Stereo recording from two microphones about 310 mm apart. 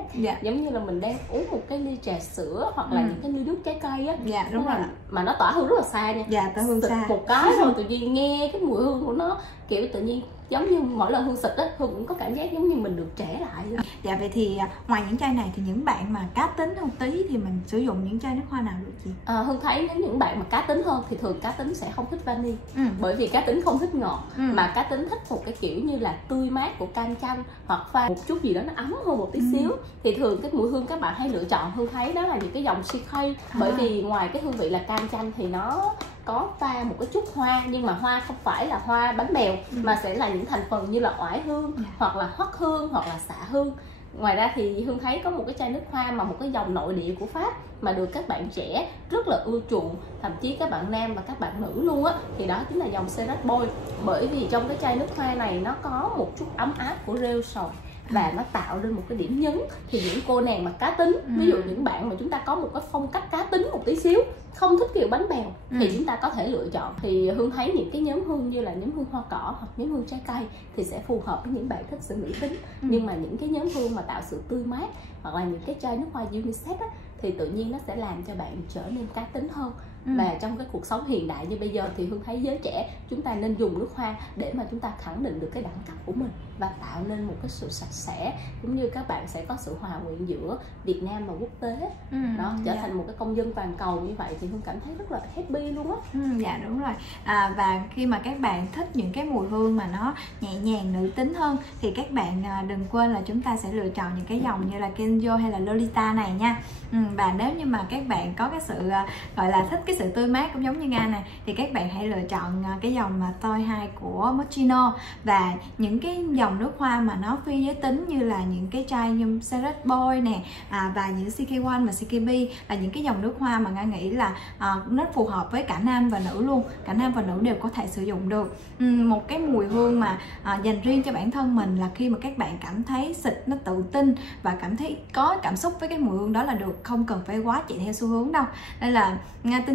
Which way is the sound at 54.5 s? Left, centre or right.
Centre.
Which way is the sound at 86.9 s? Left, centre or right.
Centre.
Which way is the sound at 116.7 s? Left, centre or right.
Centre.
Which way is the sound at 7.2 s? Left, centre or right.
Centre.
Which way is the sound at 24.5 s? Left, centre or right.
Centre.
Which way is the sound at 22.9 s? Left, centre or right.
Centre.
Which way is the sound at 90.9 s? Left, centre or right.
Centre.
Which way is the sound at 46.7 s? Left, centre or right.
Centre.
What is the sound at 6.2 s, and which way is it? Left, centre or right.
A woman's voice, centre.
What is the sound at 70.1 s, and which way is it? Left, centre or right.
A woman's voice, centre.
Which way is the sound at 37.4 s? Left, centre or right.
Centre.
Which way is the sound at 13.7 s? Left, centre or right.
Centre.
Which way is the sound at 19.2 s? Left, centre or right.
Centre.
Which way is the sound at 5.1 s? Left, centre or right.
Centre.